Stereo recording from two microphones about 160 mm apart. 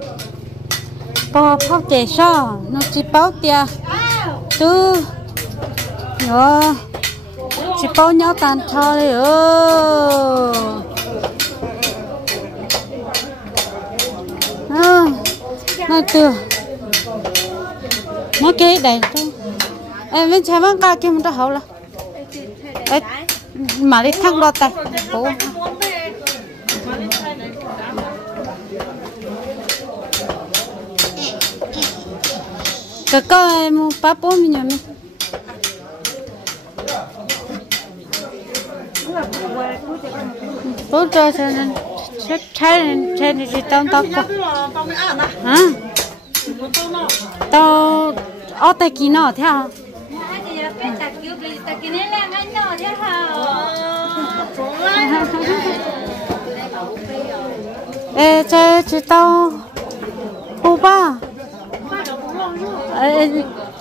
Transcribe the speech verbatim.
bò phao chè so nó chỉ bao tia tu nhỏ chỉ bao nhau tàn thôi ơ à nó từ nó cái đây em bên trái bên ca kia mình đã hậu là mà đi thăng đo tay bố cái coi mua bắp bố mình nhầm bố cho cho nên chết chết chết thì tao tao hả tao ở tại kia nọ thế hả ê chơi chơi tao bố ba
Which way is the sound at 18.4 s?
35° left (ahead or behind).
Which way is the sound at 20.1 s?
30° left (ahead or behind).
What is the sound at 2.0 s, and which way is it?
Speech, 10° left (ahead or behind).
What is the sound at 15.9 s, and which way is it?
Speech, 15° left (ahead or behind).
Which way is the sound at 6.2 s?
20° left (ahead or behind).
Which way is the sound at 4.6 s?
25° left (ahead or behind).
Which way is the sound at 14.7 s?
20° left (ahead or behind).